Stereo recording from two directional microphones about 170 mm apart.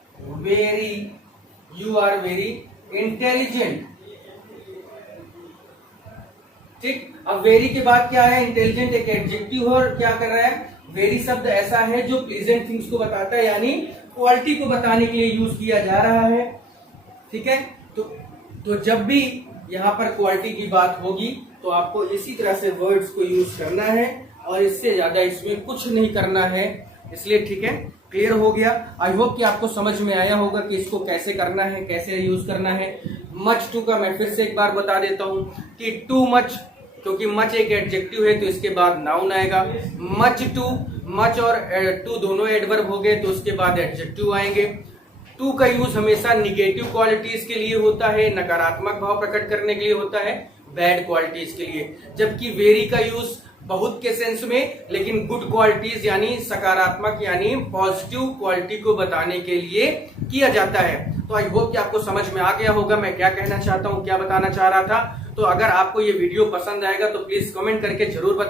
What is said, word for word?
very, you are very intelligent. ठीक, अब very के बाद क्या है, इंटेलिजेंट एक एडजेक्टिव और क्या कर रहा है, वेरी शब्द ऐसा है जो प्लीजेंट थिंग्स को बताता है, यानी क्वालिटी को बताने के लिए यूज किया जा रहा है। ठीक है, तो तो जब भी यहाँ पर क्वालिटी की बात होगी तो आपको इसी तरह से वर्ड्स को यूज करना है और इससे ज्यादा इसमें कुछ नहीं करना है। इसलिए ठीक है, क्लियर हो गया। आई होप कि आपको समझ में आया होगा कि इसको कैसे करना है, कैसे यूज करना है। मच टू का मैं फिर से एक बार बता देता हूं कि टू मच, क्योंकि मच एक एडजेक्टिव है तो इसके बाद नाउन आएगा। मच टू, मच और टू दोनों एडवर्ब हो गए तो उसके बाद एडजेक्टिव आएंगे। टू का यूज हमेशा निगेटिव क्वालिटीज के लिए होता है, नकारात्मक भाव प्रकट करने के लिए होता है, बैड क्वालिटीज के लिए। जबकि वेरी का यूज बहुत के सेंस में, लेकिन गुड क्वालिटीज यानी सकारात्मक यानी पॉजिटिव क्वालिटी को बताने के लिए किया जाता है। तो आई होप कि आपको समझ में आ गया होगा मैं क्या कहना चाहता हूं, क्या बताना चाह रहा था। तो अगर आपको ये वीडियो पसंद आएगा तो प्लीज कमेंट करके जरूर बताएं।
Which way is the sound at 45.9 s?
Centre (ahead or behind).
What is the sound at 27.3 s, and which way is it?
A man's voice, 5° right (ahead or behind).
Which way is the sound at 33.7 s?
30° right (ahead or behind).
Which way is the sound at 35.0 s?
Centre (ahead or behind).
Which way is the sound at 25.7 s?
30° right (ahead or behind).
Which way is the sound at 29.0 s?
25° right (ahead or behind).